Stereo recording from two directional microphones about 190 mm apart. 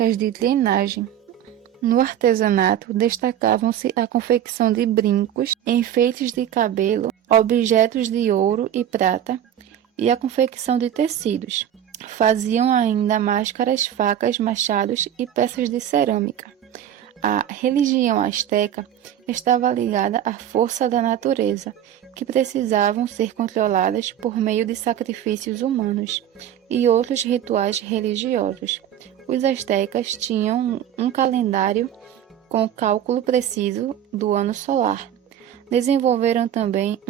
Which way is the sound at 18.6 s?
45° right (ahead or behind).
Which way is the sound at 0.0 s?
50° right (ahead or behind).